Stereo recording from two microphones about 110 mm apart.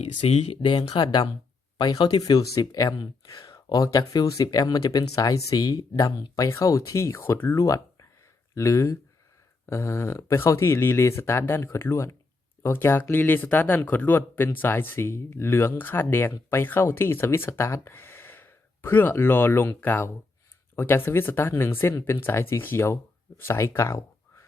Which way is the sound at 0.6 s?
45° left (ahead or behind).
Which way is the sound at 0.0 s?
65° left (ahead or behind).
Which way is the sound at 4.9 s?
30° left (ahead or behind).